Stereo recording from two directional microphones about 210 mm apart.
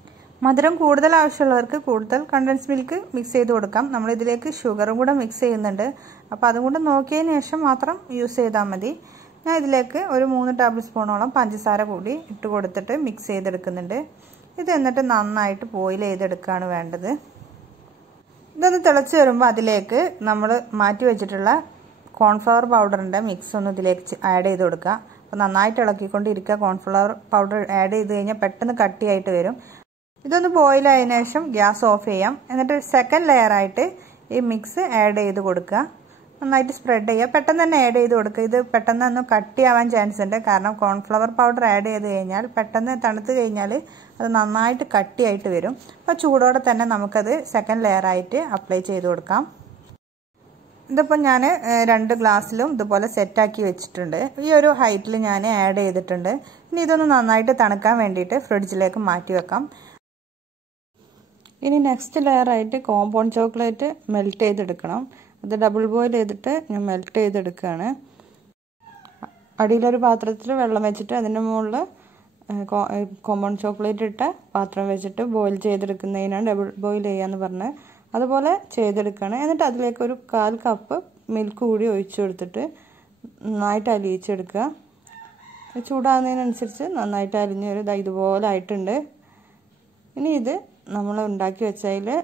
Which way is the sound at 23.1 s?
20° right (ahead or behind).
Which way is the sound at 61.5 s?
15° right (ahead or behind).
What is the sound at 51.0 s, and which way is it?
A woman's voice, 15° right (ahead or behind).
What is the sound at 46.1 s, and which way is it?
A woman's voice, 25° right (ahead or behind).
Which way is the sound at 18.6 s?
15° right (ahead or behind).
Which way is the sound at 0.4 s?
15° right (ahead or behind).